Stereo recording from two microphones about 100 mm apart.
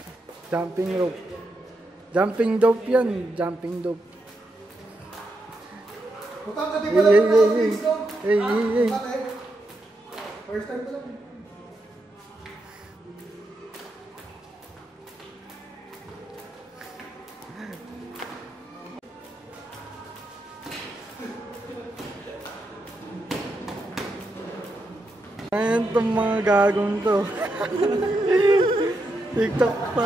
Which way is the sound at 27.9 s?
50° right (ahead or behind).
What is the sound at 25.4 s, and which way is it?
Music, 10° right (ahead or behind).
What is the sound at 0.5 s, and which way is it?
Speech, 25° right (ahead or behind).